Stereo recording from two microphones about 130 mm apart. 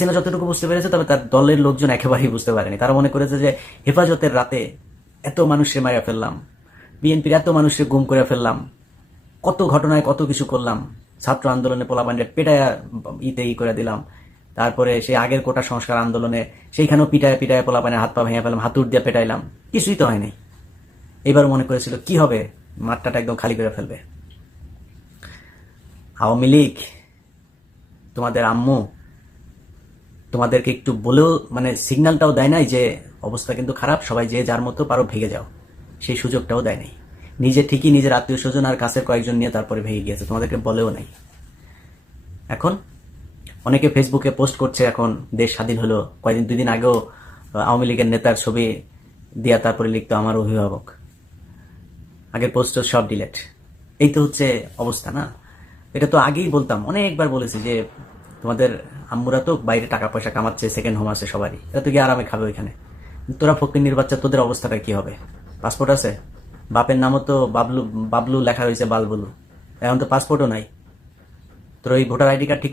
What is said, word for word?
ছেলে যতটুকু বুঝতে পেরেছে, তবে তার দলের লোকজন একেবারেই বুঝতে পারেনি। তারা মনে করেছে যে হেফাজতের রাতে এত মানুষকে মারা ফেললাম, বিএনপির এত মানুষকে গুম করে ফেললাম, কত ঘটনায় কত কিছু করলাম, ছাত্র আন্দোলনে পোলাপান্ডে পেটায়া ইতে ই করে দিলাম, তারপরে সেই আগের কোটা সংস্কার আন্দোলনে সেইখানেও পিটায় পিটায় পোলাপানের হাত পা ভেঙে ফেললাম, হাতুড় দিয়ে পেটাইলাম, কিছুই তো হয়নি। এবার মনে করেছিল কি হবে, মাঠটাটা একদম খালি করে ফেলবে। আওয়ামী লীগ তোমাদের আম্মু তোমাদেরকে একটু বলেও মানে সিগন্যালটাও দেয় নাই যে অবস্থা কিন্তু খারাপ, সবাই যে যার মতো পারো ভেঙে যাও, সেই সুযোগটাও দেয় নাই। নিজে ঠিকই নিজের আত্মীয় স্বজন আর কাছের কয়েকজন নিয়ে তারপরে ভেঙে গিয়েছে, তোমাদেরকে বলেও নাই। এখন অনেকে ফেসবুকে পোস্ট করছে এখন দেশ স্বাধীন হলো, কয়েকদিন দুই দিন আগেও আওয়ামী লীগের নেতার ছবি দিয়া তারপরে লিখতো আমার অভিভাবক, আগের পোস্ট সব ডিলেট। এই তো হচ্ছে অবস্থা না? এটা তো আগেই বলতাম, অনেকবার বলেছি যে তোমাদের আম্মুরা তো বাইরে টাকা পয়সা কামাচ্ছে, সেকেন্ড হোম আছে সবারই, এটা তো গিয়ে আরামে খাবে ওইখানে। তোরা ফকিন্নির বাচ্চা, তোদের অবস্থাটা কি হবে? পাসপোর্ট আছে, বাপের নামও তো বাবলু বাবলু লেখা হয়েছে বালবুলু, এখন তো পাসপোর্টও নাই। তোর ওই ভোটার আইডি কার্ড ঠিক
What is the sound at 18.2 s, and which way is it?
Speech, 15° left (ahead or behind).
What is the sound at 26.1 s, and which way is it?
Speech, 15° left (ahead or behind).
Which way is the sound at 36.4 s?
15° left (ahead or behind).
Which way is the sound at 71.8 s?
20° left (ahead or behind).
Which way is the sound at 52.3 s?
15° left (ahead or behind).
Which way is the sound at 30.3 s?
15° left (ahead or behind).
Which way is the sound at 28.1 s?
15° left (ahead or behind).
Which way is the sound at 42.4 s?
15° left (ahead or behind).